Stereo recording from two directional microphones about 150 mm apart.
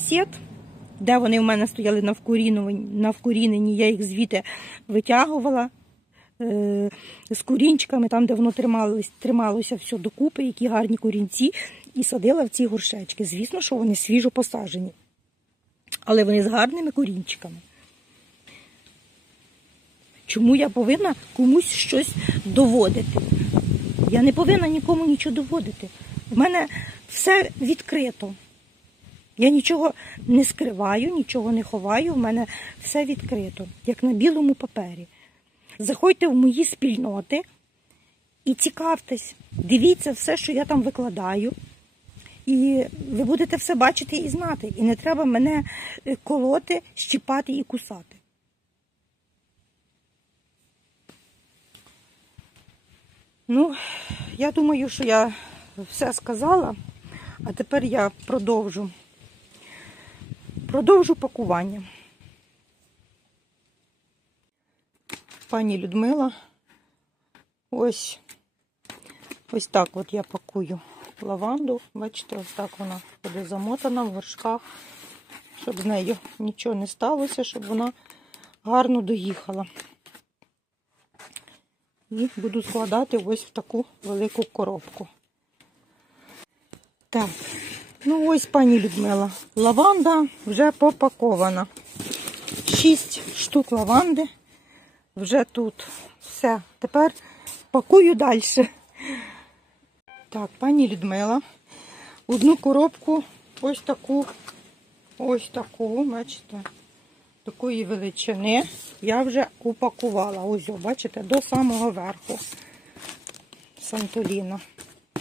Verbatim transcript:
сет, де вони в мене стояли на вкоріненні, я їх звідти витягувала е, з корінчиками, там, де воно трималось, трималося все докупи, які гарні корінці, і садила в ці горшечки. Звісно, що вони свіжо посаджені, але вони з гарними корінчиками. Чому я повинна комусь щось доводити? Я не повинна нікому нічого доводити. У мене все відкрито. Я нічого не скриваю, нічого не ховаю, в мене все відкрито, як на білому папері. Заходьте в мої спільноти і цікавтесь, дивіться все, що я там викладаю. І ви будете все бачити і знати. І не треба мене колоти, щіпати і кусати. Ну, я думаю, що я все сказала, а тепер я продовжу. Продовжу пакування. Пані Людмила, ось, ось так от я пакую лаванду. Бачите, ось так вона буде замотана в горшках, щоб з нею нічого не сталося, щоб вона гарно доїхала. І буду складати ось в таку велику коробку. Так, ну ось, пані Людмила, лаванда вже попакована. Шість штук лаванди вже тут. Все, тепер пакую далі. Так, пані Людмила, одну коробку, ось таку, ось таку, бачите, такої величини я вже упакувала. Ось, бачите, до самого верху Сантоліна.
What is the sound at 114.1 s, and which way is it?
Speech, 5° right (ahead or behind).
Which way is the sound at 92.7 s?
Centre (ahead or behind).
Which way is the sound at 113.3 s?
Centre (ahead or behind).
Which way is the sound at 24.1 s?
10° right (ahead or behind).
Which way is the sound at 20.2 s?
10° right (ahead or behind).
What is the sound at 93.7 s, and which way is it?
Speech, 25° right (ahead or behind).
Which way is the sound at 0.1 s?
10° right (ahead or behind).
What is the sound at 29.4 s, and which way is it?
Speech, 15° right (ahead or behind).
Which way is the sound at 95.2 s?
5° right (ahead or behind).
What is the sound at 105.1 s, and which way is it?
Speech, 5° right (ahead or behind).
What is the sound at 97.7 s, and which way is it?
Speech, 20° right (ahead or behind).